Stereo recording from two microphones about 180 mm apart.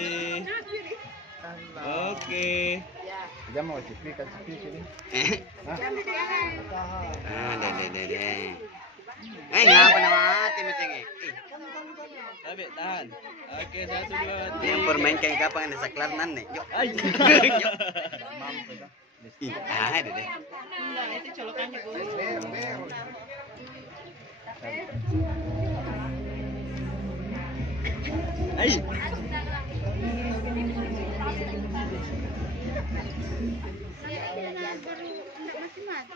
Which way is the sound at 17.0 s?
20° left (ahead or behind).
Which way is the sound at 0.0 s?
40° left (ahead or behind).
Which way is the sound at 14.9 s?
10° left (ahead or behind).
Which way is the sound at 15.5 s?
15° right (ahead or behind).